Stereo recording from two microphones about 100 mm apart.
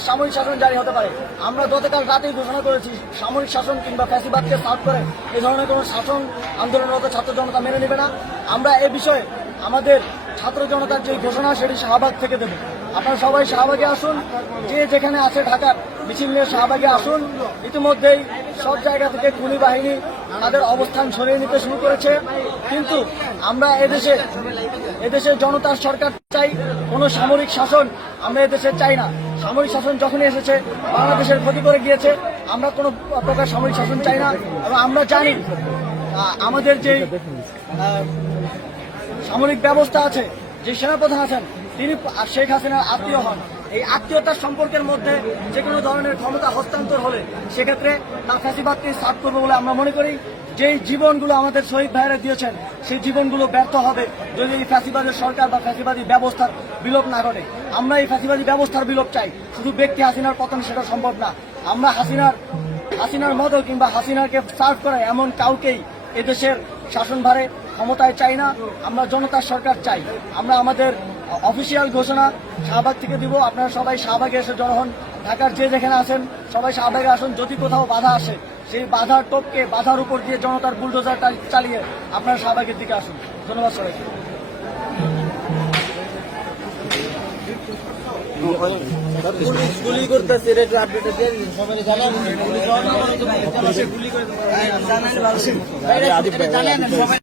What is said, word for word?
সামরিক শাসন জারি হতে পারে। আমরা গতকাল রাতেই ঘোষণা করেছি সামরিক শাসন কিংবা ফ্যাসিবাদকে সার্ভ করে এই ধরনের কোনো শাসন আন্দোলনরত ছাত্র জনতা মেনে নেবে না। আমরা এ বিষয়ে আমাদের ছাত্র জনতার যে ঘোষণা সেটি শাহবাগ থেকে দেব। আপনারা সবাই শাহবাগে আসুন, যে যেখানে আছে ঢাকার মিছিল নিয়ে শাহবাগে আসুন। ইতিমধ্যেই সব জায়গা থেকে খুনি বাহিনী তাদের অবস্থান সরিয়ে নিতে শুরু করেছে, কিন্তু আমরা এদেশে এদেশের জনতার সরকার চাই, কোনো সামরিক শাসন আমরা এদেশে চাই না। সামরিক শাসন যখনই এসেছে বাংলাদেশের ক্ষতি করে গিয়েছে, আমরা কোনো প্রকার সামরিক শাসন চাই না। এবং আমরা জানি আমাদের যে সামরিক ব্যবস্থা আছে, যে সেনাপ্রধান আছেন তিনি শেখ হাসিনার আত্মীয় হন। এই আত্মীয়তার সম্পর্কের মধ্যে যে কোনো ধরনের ক্ষমতা হস্তান্তর হলে সেক্ষেত্রে তার ফ্যাসিবাদকে সাফ করবে বলে আমরা মনে করি। যেই জীবনগুলো আমাদের শহীদ ভাইয়েরা দিয়েছেন সেই জীবনগুলো ব্যর্থ হবে যদি এই ফ্যাসিবাদের সরকার বা ফ্যাসিবাদী ব্যবস্থার বিলোপ না ঘটে। আমরা এই ফ্যাসিবাদী ব্যবস্থার বিলোপ চাই, শুধু ব্যক্তি হাসিনার পতন সেটা সম্ভব না। আমরা হাসিনার হাসিনার মতো কিংবা হাসিনাকে সার্ভ করে এমন কাউকেই এদেশের শাসনভারে ক্ষমতায় চাই না। আমরা জনতার সরকার চাই। আমরা আমাদের অফিসিয়াল ঘোষণা শাহবাগ থেকে দিব। আপনারা সবাই শাহবাগে এসে জড়ো হন। ঢাকার যে যেখানে আছেন সবাই শাহবাগে আসুন। যদি কোথাও বাধা আসে সেই বাধার টপকে বাধার উপর দিয়ে জনতার বুলডোজার চালিয়ে আপনারা শাহবাগের দিকে আসুন। ধন্যবাদ সবাইকে। গুলি করতেছে একটু আপডেট দিয়ে সবাই জানান। গুলি করে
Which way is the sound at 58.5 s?
45° left (ahead or behind).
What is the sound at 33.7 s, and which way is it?
A man's voice, 55° left (ahead or behind).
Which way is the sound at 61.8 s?
50° left (ahead or behind).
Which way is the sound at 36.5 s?
50° left (ahead or behind).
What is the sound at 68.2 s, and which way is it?
Speech, 40° left (ahead or behind).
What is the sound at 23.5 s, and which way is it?
A man's voice, 50° left (ahead or behind).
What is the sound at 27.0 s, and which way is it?
A man's voice, 55° left (ahead or behind).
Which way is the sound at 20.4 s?
55° left (ahead or behind).